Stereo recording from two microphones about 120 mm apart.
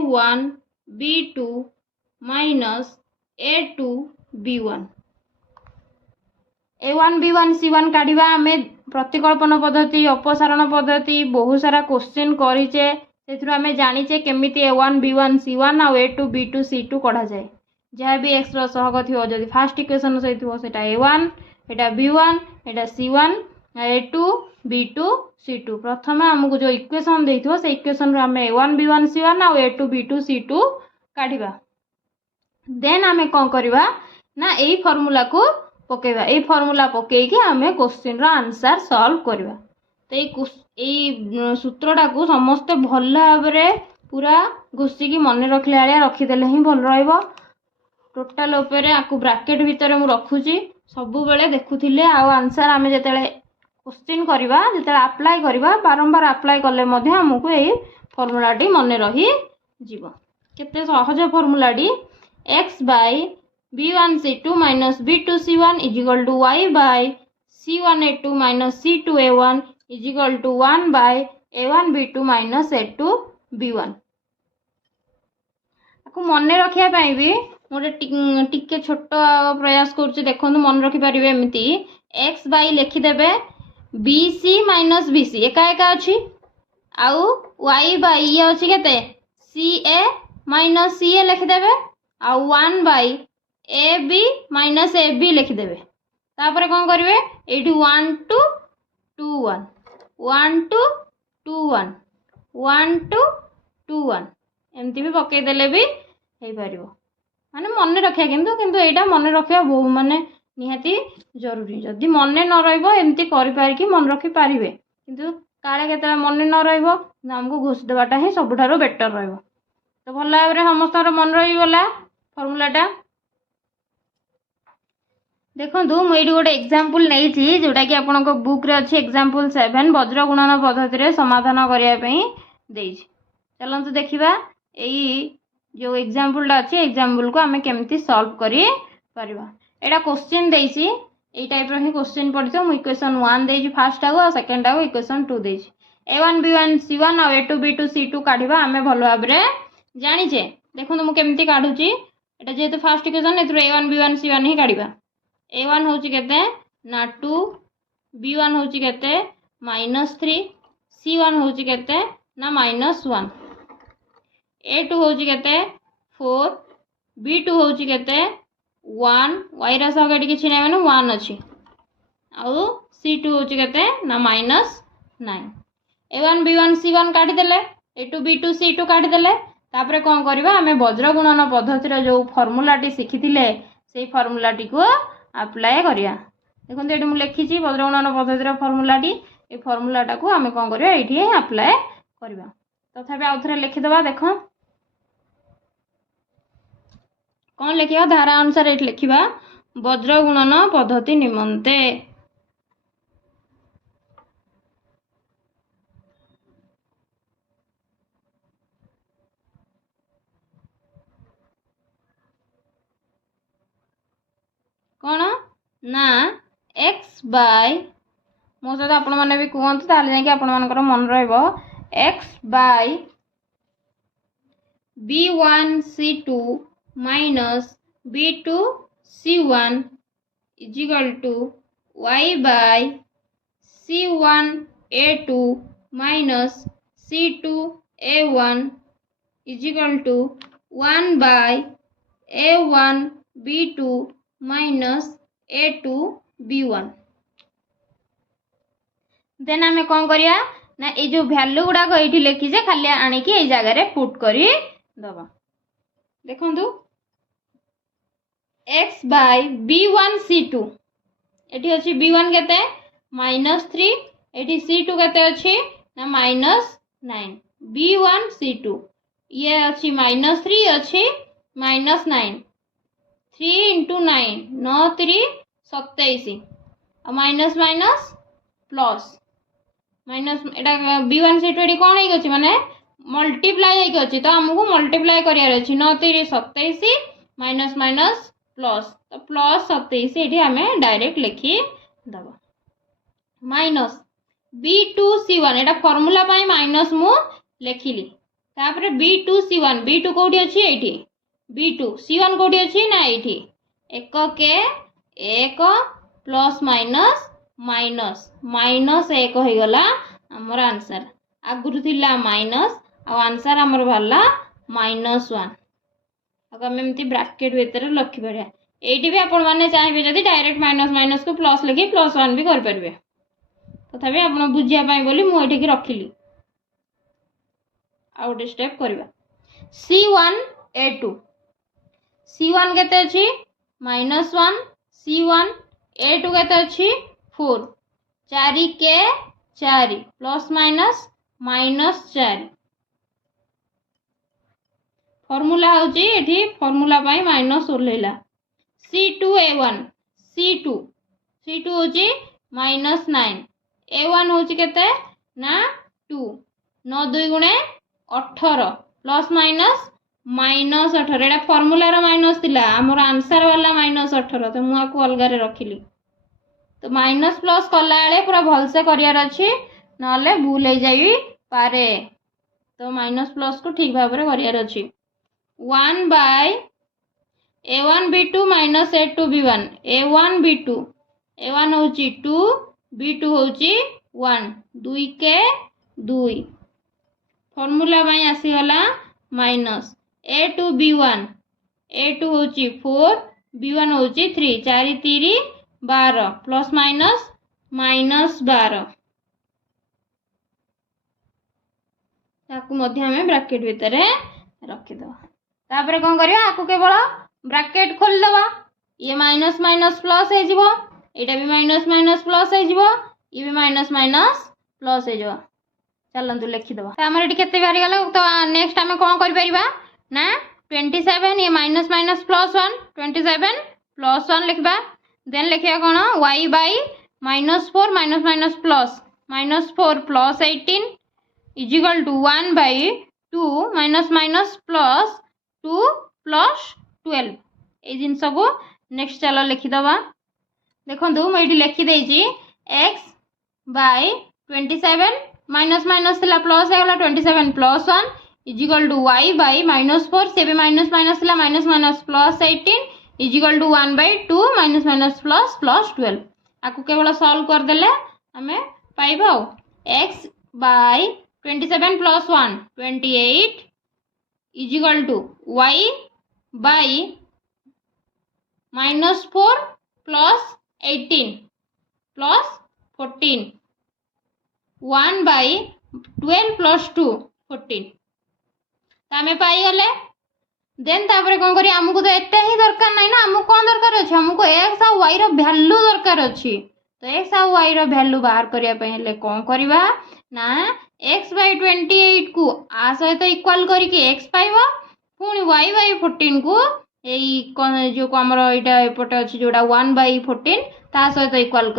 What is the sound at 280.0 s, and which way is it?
A woman's voice, 45° left (ahead or behind).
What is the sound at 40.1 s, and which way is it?
Speech, 40° left (ahead or behind).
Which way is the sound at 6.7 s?
25° left (ahead or behind).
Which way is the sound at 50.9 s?
55° left (ahead or behind).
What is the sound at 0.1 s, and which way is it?
A woman's voice, 70° left (ahead or behind).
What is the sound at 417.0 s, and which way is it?
A woman's voice, 10° left (ahead or behind).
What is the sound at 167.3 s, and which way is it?
A woman's voice, 50° left (ahead or behind).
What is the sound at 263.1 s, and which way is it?
A woman's voice, 45° left (ahead or behind).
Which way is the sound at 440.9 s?
20° left (ahead or behind).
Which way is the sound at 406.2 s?
20° left (ahead or behind).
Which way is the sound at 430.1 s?
5° left (ahead or behind).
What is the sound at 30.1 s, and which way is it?
A woman's voice, 5° left (ahead or behind).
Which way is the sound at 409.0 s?
30° left (ahead or behind).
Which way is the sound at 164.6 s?
50° left (ahead or behind).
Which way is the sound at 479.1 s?
45° left (ahead or behind).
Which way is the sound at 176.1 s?
40° left (ahead or behind).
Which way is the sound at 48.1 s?
25° left (ahead or behind).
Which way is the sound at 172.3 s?
55° left (ahead or behind).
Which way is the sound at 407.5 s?
20° left (ahead or behind).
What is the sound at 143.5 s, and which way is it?
A woman's voice, 25° left (ahead or behind).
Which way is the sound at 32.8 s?
20° left (ahead or behind).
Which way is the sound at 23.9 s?
30° left (ahead or behind).